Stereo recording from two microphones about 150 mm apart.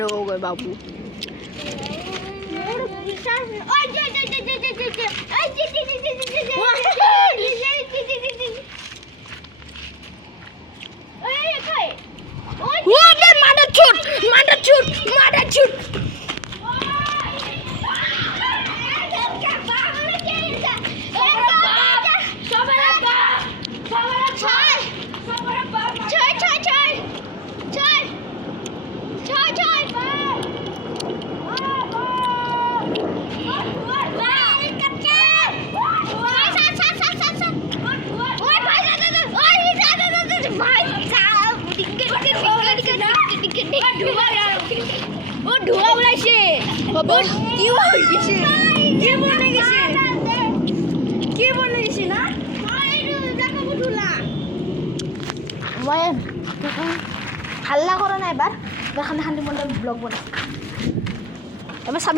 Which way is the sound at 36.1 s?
35° right (ahead or behind).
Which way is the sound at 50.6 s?
15° left (ahead or behind).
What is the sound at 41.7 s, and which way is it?
Chatter, 15° right (ahead or behind).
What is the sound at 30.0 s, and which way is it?
Run, 25° right (ahead or behind).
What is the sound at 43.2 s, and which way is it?
Children playing, 5° right (ahead or behind).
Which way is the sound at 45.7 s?
40° right (ahead or behind).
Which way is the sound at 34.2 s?
25° right (ahead or behind).